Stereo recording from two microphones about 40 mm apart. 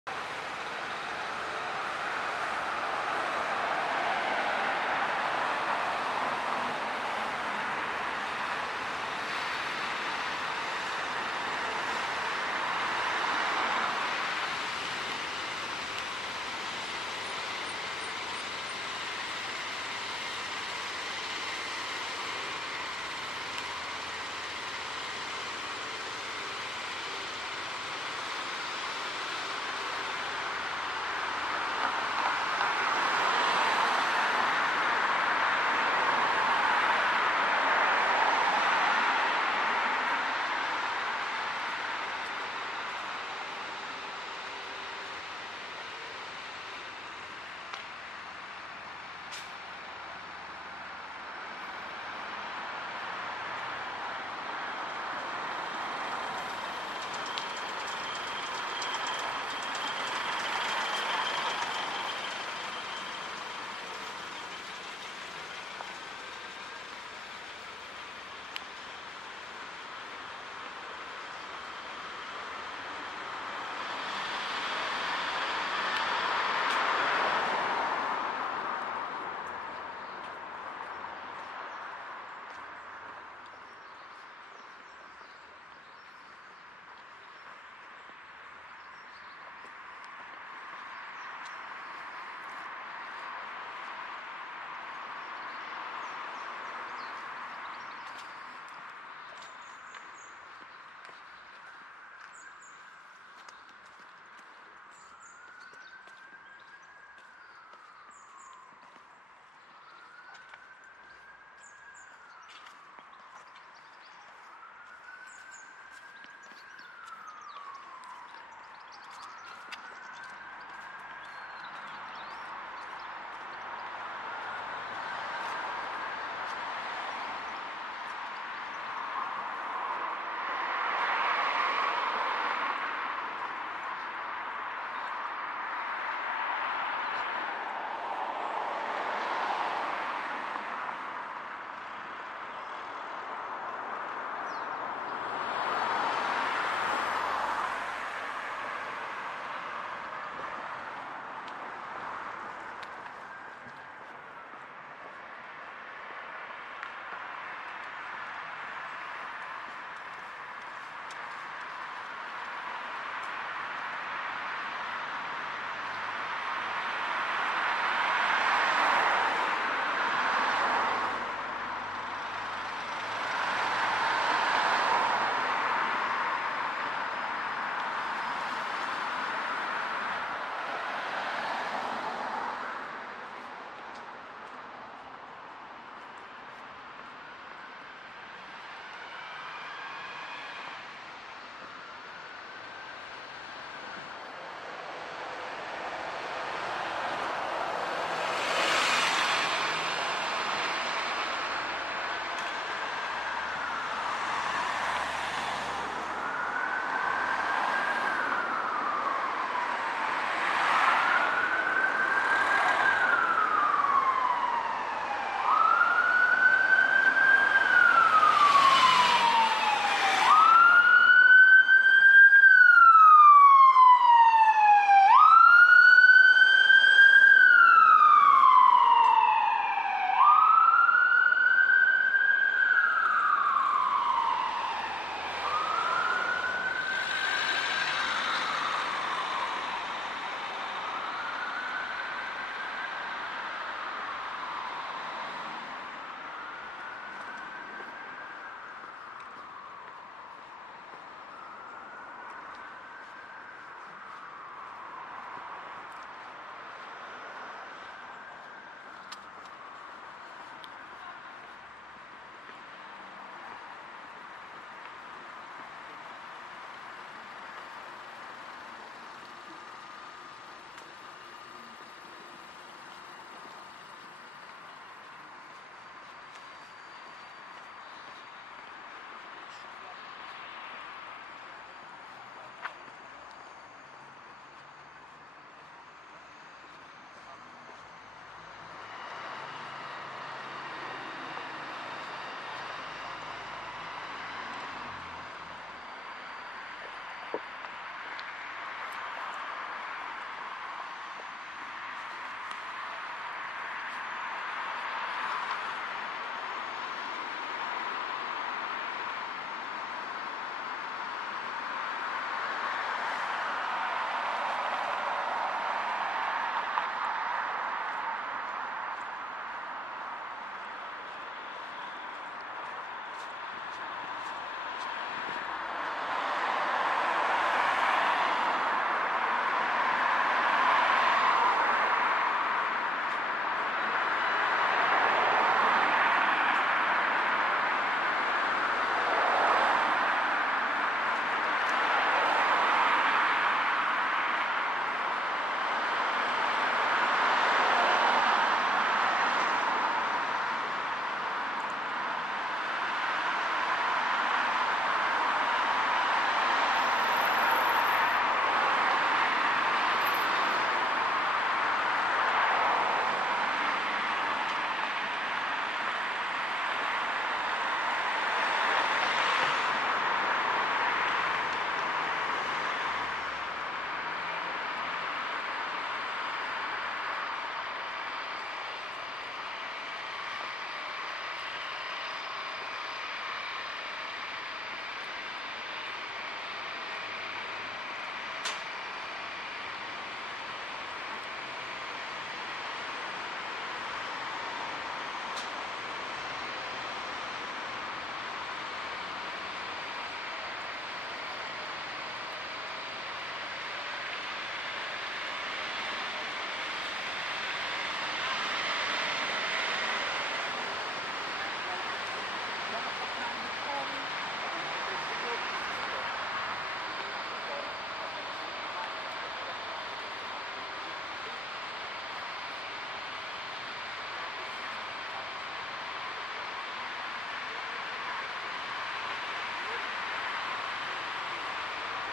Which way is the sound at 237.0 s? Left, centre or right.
Left.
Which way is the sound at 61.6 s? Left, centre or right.
Centre.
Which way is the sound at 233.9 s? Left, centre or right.
Right.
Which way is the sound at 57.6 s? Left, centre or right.
Right.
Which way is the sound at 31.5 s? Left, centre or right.
Right.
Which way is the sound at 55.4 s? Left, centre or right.
Right.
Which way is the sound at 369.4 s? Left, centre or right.
Centre.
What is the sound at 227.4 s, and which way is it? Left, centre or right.
Emergency vehicle, centre.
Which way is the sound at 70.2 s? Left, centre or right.
Centre.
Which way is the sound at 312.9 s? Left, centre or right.
Centre.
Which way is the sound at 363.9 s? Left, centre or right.
Right.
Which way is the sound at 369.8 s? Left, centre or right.
Right.